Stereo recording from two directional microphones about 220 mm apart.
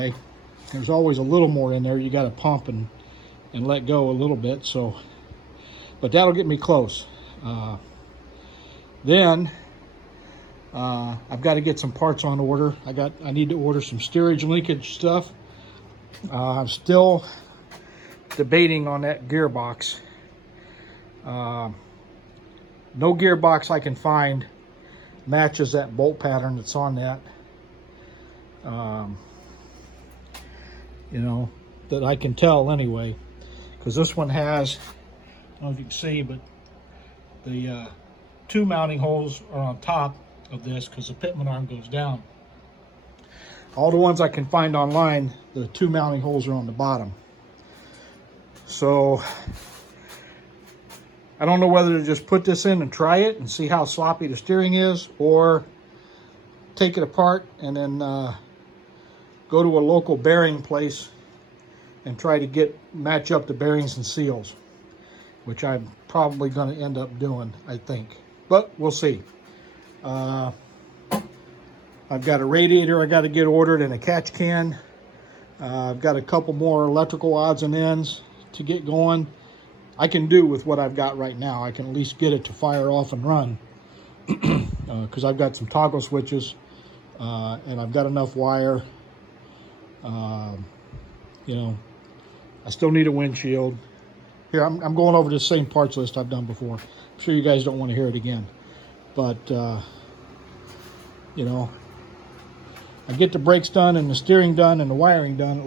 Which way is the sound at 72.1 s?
15° right (ahead or behind).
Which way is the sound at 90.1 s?
20° right (ahead or behind).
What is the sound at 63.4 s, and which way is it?
A man's voice, 15° right (ahead or behind).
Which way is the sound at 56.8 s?
15° right (ahead or behind).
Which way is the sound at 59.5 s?
20° right (ahead or behind).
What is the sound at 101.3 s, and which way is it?
Speech, 15° right (ahead or behind).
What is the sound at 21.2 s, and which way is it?
Speech, 15° right (ahead or behind).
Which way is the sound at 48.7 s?
15° right (ahead or behind).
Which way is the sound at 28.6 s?
20° right (ahead or behind).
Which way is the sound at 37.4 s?
5° left (ahead or behind).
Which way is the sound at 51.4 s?
10° right (ahead or behind).